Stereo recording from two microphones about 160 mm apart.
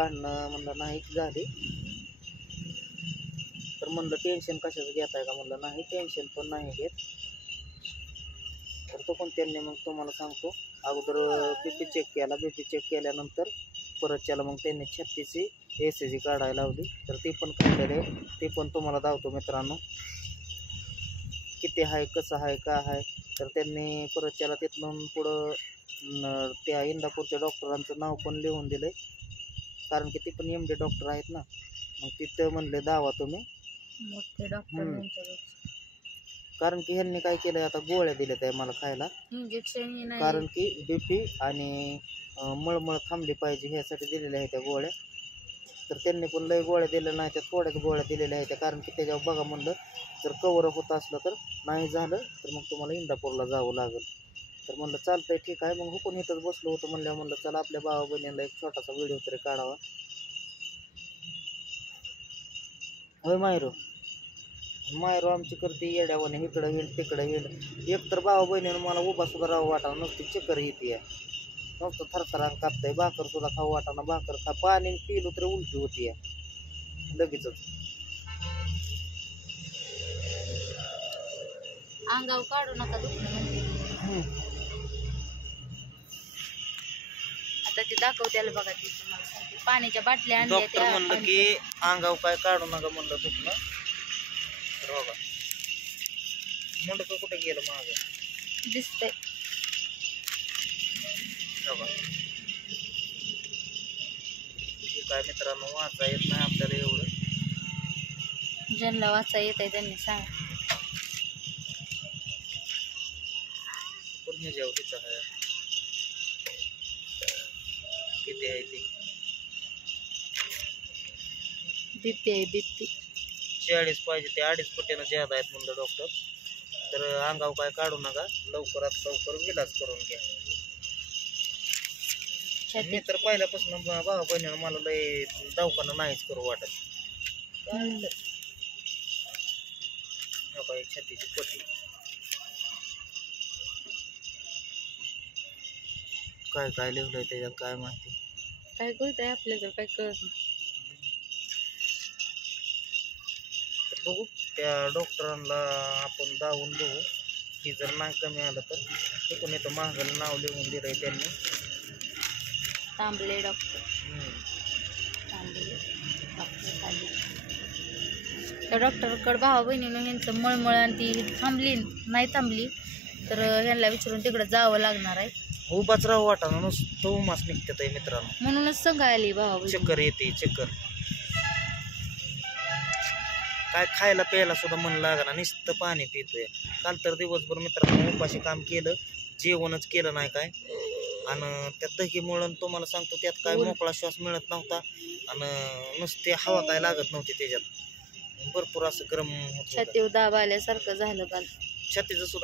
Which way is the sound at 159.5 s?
Centre (ahead or behind).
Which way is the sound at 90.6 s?
30° right (ahead or behind).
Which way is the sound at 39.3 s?
15° right (ahead or behind).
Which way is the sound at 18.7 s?
15° left (ahead or behind).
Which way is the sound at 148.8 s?
40° right (ahead or behind).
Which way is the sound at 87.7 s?
15° right (ahead or behind).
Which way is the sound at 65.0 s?
45° left (ahead or behind).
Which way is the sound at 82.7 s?
20° right (ahead or behind).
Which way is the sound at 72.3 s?
20° left (ahead or behind).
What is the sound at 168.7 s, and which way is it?
Speech, 35° right (ahead or behind).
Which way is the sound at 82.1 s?
30° right (ahead or behind).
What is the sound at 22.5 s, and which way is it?
Speech, 15° left (ahead or behind).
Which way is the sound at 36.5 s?
20° left (ahead or behind).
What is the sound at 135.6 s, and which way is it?
Speech, 15° right (ahead or behind).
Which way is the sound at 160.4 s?
20° left (ahead or behind).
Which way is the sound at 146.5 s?
10° left (ahead or behind).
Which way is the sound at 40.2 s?
20° left (ahead or behind).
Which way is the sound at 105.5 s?
Centre (ahead or behind).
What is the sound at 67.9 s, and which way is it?
A man's voice, 20° left (ahead or behind).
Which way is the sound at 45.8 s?
20° left (ahead or behind).